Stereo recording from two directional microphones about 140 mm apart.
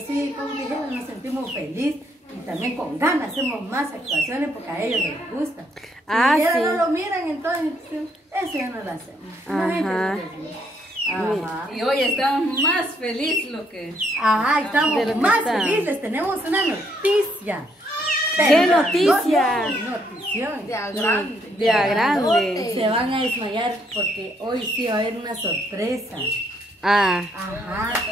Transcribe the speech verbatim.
Sí, como dijeron, nos sentimos felices y también con ganas hacemos más actuaciones porque a ellos les gusta. Ah, si ya sí. no lo miran, entonces eso ya no lo hacemos. Ajá. Ajá. Y hoy estamos más felices lo que... Ajá, estamos más está. felices. Tenemos una noticia. ¿Qué noticia? Notición. De a grande. De a grande. Se van a desmayar porque hoy sí va a haber una sorpresa. Ah. Ajá.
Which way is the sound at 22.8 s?
40° right (ahead or behind).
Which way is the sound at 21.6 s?
Centre (ahead or behind).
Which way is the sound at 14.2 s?
5° right (ahead or behind).